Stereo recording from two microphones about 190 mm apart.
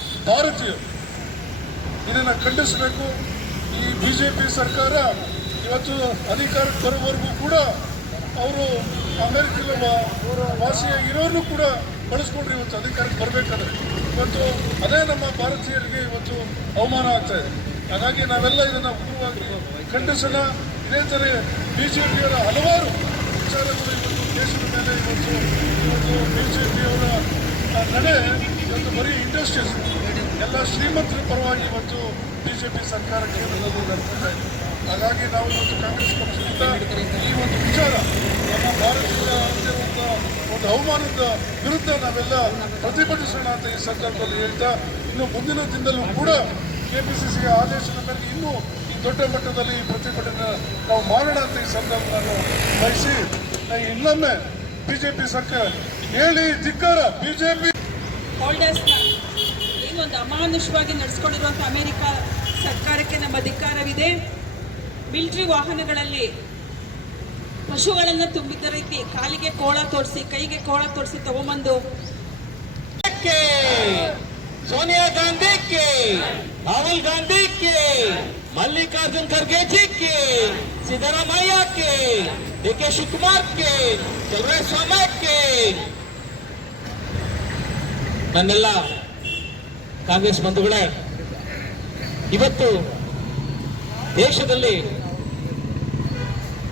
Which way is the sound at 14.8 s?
25° right (ahead or behind).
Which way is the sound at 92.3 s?
35° right (ahead or behind).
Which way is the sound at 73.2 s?
35° right (ahead or behind).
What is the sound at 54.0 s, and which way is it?
A man's voice, 20° right (ahead or behind).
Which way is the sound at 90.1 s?
35° right (ahead or behind).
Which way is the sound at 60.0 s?
30° right (ahead or behind).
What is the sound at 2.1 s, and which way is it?
Speech, 25° right (ahead or behind).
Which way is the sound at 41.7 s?
25° right (ahead or behind).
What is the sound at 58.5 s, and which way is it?
Vehicle, 35° right (ahead or behind).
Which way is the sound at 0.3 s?
25° right (ahead or behind).